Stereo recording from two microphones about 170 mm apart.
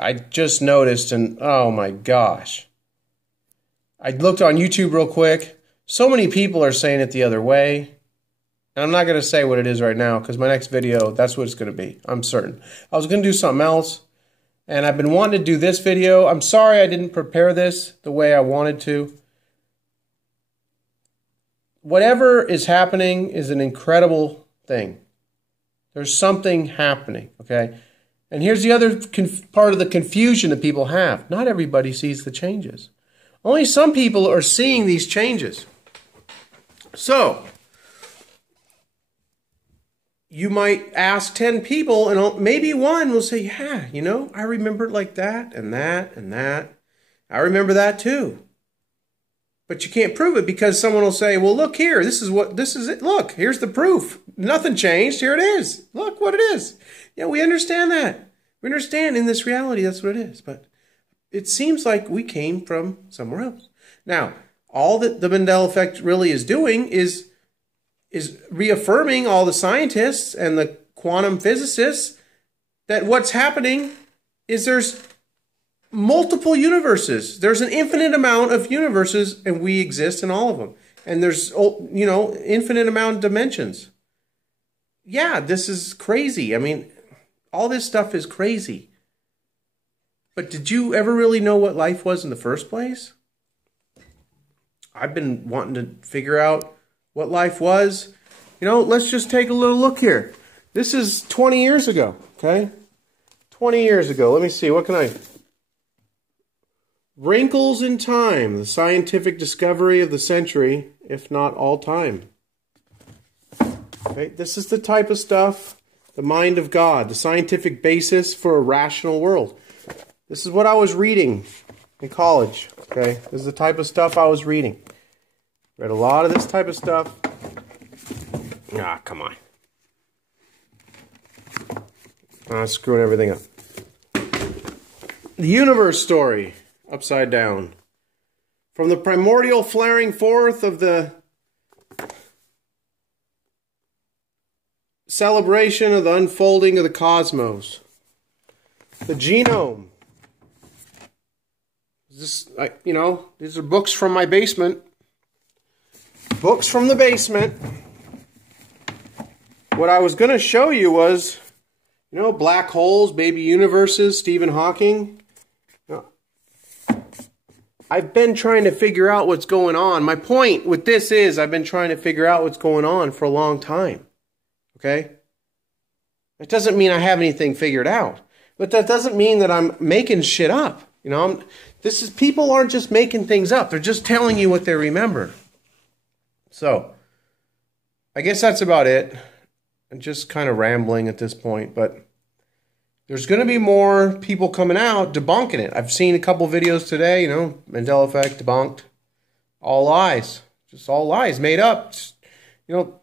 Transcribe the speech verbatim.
I just noticed, and oh my gosh. I looked on YouTube real quick. So many people are saying it the other way. And I'm not going to say what it is right now because my next video, that's what it's going to be. I'm certain. I was going to do something else. And I've been wanting to do this video. I'm sorry I didn't prepare this the way I wanted to. Whatever is happening is an incredible thing. There's something happening, okay? And here's the other conf- part of the confusion that people have. Not everybody sees the changes. Only some people are seeing these changes. So, you might ask ten people, and maybe one will say, yeah, you know, I remember it like that, and that, and that. I remember that too. But you can't prove it because someone will say, well, look here, this is what, this is it. Look, here's the proof. Nothing changed. Here it is. Look what it is. Yeah, we understand that. We understand in this reality that's what it is. But it seems like we came from somewhere else. Now, all that the Mandela effect really is doing is is reaffirming all the scientists and the quantum physicists that what's happening is there's multiple universes. There's an infinite amount of universes, and we exist in all of them. And there's, you know, infinite amount of dimensions. Yeah, this is crazy. I mean, all this stuff is crazy. But did you ever really know what life was in the first place? I've been wanting to figure out what life was. You know, let's just take a little look here. This is twenty years ago, okay? twenty years ago. Let me see. What can I... Wrinkles in Time, the scientific discovery of the century, if not all time. Okay, this is the type of stuff, the mind of God, the scientific basis for a rational world. This is what I was reading in college, okay? This is the type of stuff I was reading. Read a lot of this type of stuff. Ah, come on. I'm screwing everything up. The universe story, upside down. From the primordial flaring forth of the celebration of the unfolding of the cosmos. The genome. This, I, you know, these are books from my basement. Books from the basement. What I was going to show you was, you know, black holes, baby universes, Stephen Hawking. You know, I've been trying to figure out what's going on. My point with this is I've been trying to figure out what's going on for a long time. Okay? That doesn't mean I have anything figured out. But that doesn't mean that I'm making shit up. You know, I'm, this is, people aren't just making things up. They're just telling you what they remember. So, I guess that's about it. I'm just kind of rambling at this point, but there's going to be more people coming out debunking it. I've seen a couple videos today, you know, Mandela effect debunked. All lies. Just all lies, made up. Just, you know,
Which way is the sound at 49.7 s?
Centre (ahead or behind).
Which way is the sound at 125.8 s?
15° right (ahead or behind).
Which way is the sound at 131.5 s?
85° left.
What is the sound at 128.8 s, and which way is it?
Speech, 10° right (ahead or behind).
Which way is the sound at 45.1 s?
Centre (ahead or behind).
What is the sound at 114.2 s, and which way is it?
Speech, 20° right (ahead or behind).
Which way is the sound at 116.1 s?
40° right (ahead or behind).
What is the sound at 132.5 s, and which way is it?
Speech, 20° right (ahead or behind).